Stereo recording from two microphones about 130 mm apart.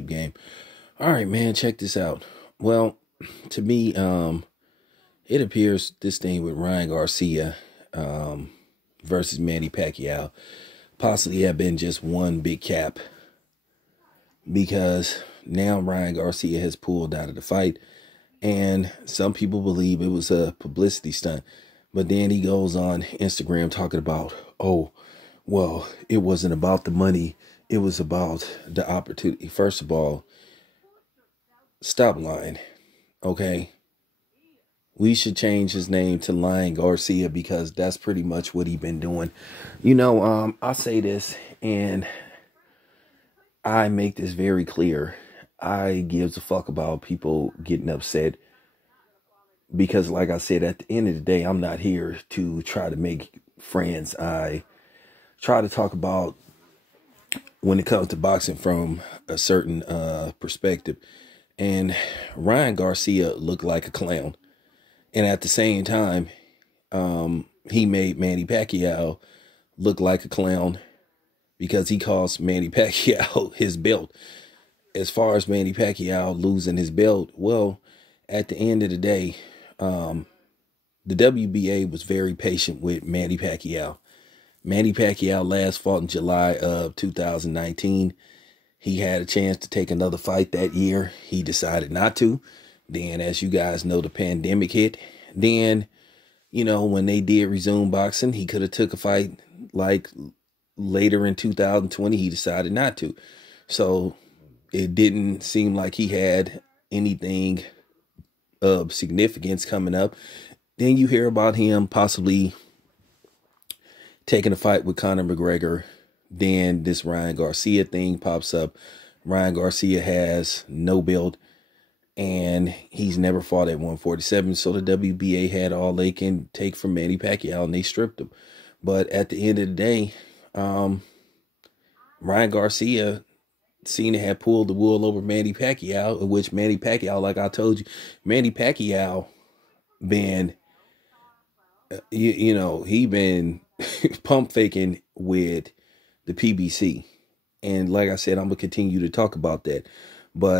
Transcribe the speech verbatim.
game. All right, man, check this out. Well, to me, um, it appears this thing with Ryan Garcia um, versus Manny Pacquiao possibly have been just one big cap, because now Ryan Garcia has pulled out of the fight, and some people believe it was a publicity stunt. But then he goes on Instagram talking about, oh, well, it wasn't about the money. It was about the opportunity. First of all, stop lying, okay? We should change his name to Lion Garcia, because that's pretty much what he been doing. You know, um, I say this, and I make this very clear. I gives a fuck about people getting upset, because like I said, at the end of the day, I'm not here to try to make friends. I try to talk about, when it comes to boxing, from a certain uh, perspective. And Ryan Garcia looked like a clown. And at the same time, um, he made Manny Pacquiao look like a clown, because he cost Manny Pacquiao his belt. As far as Manny Pacquiao losing his belt, well, at the end of the day, um, the W B A was very patient with Manny Pacquiao. Manny Pacquiao last fought in July of two thousand nineteen. He had a chance to take another fight that year. He decided not to. Then, as you guys know, the pandemic hit. Then, you know, when they did resume boxing, he could have took a fight like later in two thousand twenty. He decided not to. So it didn't seem like he had anything of significance coming up. Then you hear about him possibly taking a fight with Conor McGregor. Then this Ryan Garcia thing pops up. Ryan Garcia has no belt, and he's never fought at one forty-seven. So the W B A had all they can take from Manny Pacquiao, and they stripped him. But at the end of the day, um, Ryan Garcia seemed to have pulled the wool over Manny Pacquiao, in which Manny Pacquiao, like I told you, Manny Pacquiao been, uh, you, you know, he been pump faking with the P B C. And like I said, I'm going to continue to talk about that. But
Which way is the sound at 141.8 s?
30° left (ahead or behind).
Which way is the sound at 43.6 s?
15° left (ahead or behind).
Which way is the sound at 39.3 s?
10° right (ahead or behind).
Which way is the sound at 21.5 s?
35° left (ahead or behind).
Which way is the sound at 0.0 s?
35° left (ahead or behind).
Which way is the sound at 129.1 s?
35° left (ahead or behind).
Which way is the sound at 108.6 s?
35° left (ahead or behind).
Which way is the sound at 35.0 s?
35° left (ahead or behind).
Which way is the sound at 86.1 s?
35° left (ahead or behind).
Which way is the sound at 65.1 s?
40° left (ahead or behind).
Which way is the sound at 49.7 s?
15° left (ahead or behind).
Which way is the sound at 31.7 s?
35° left (ahead or behind).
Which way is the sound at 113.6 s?
30° left (ahead or behind).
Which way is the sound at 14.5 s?
30° left (ahead or behind).